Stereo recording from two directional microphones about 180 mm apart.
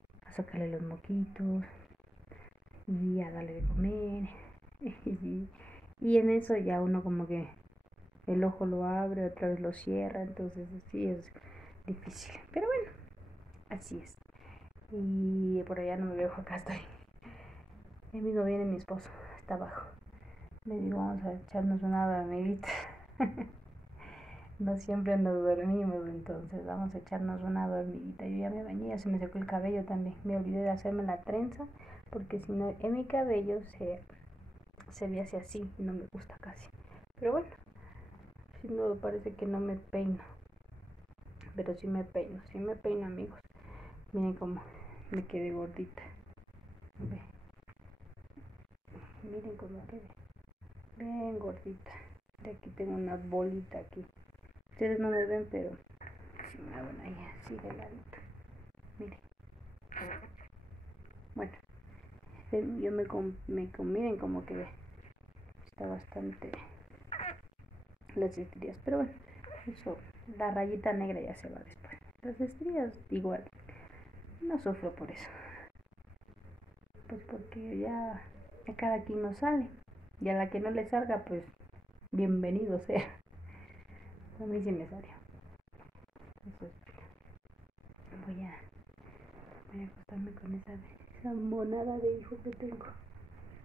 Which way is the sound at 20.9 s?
Centre (ahead or behind).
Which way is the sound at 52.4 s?
Centre (ahead or behind).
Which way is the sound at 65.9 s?
5° right (ahead or behind).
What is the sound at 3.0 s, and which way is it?
Speech, 10° left (ahead or behind).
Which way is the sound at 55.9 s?
50° left (ahead or behind).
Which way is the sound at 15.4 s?
Centre (ahead or behind).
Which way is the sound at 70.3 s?
5° left (ahead or behind).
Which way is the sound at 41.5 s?
Centre (ahead or behind).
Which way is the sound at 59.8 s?
50° left (ahead or behind).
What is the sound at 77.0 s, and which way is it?
Speech, 5° left (ahead or behind).